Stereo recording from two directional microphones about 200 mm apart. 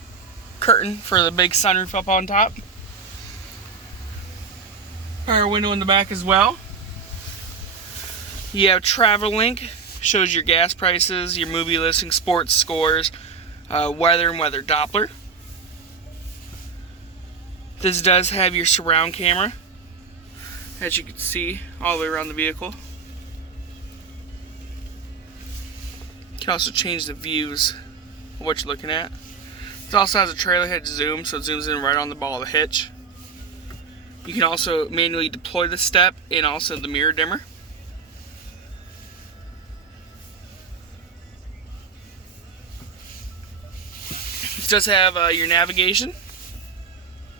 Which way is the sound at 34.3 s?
25° left (ahead or behind).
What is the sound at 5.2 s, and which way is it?
Speech, 25° right (ahead or behind).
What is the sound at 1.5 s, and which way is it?
Speech, 35° left (ahead or behind).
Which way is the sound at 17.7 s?
30° left (ahead or behind).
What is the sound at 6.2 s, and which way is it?
Speech, 10° right (ahead or behind).